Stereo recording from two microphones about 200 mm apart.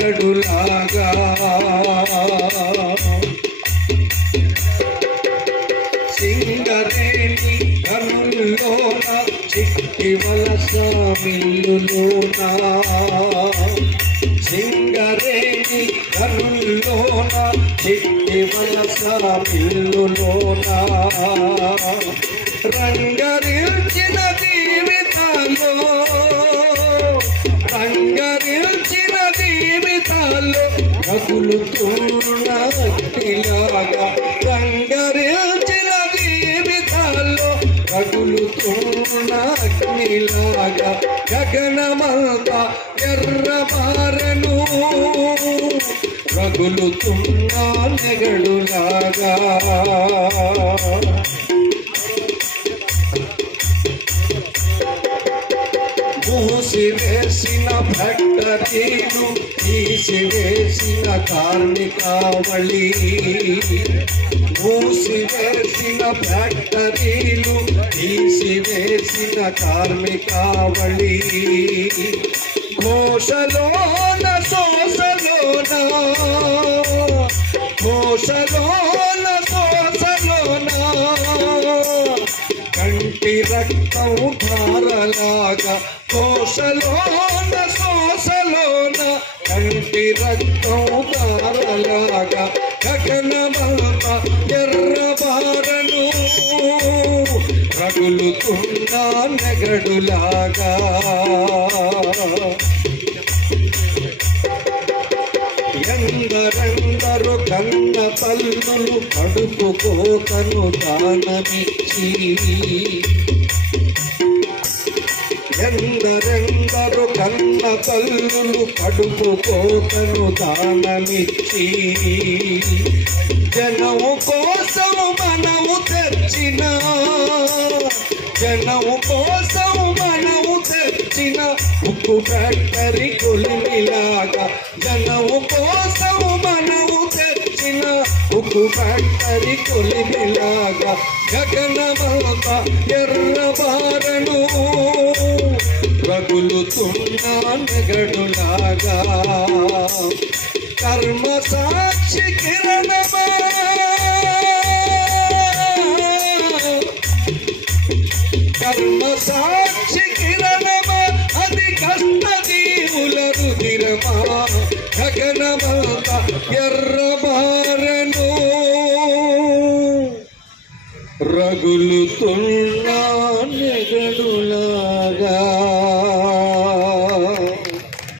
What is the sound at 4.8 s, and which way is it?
Music, 55° right (ahead or behind).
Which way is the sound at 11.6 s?
50° right (ahead or behind).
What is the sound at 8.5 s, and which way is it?
Music, 55° right (ahead or behind).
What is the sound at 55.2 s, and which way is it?
Music, 45° right (ahead or behind).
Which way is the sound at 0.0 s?
50° right (ahead or behind).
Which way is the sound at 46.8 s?
45° right (ahead or behind).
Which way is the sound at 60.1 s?
45° right (ahead or behind).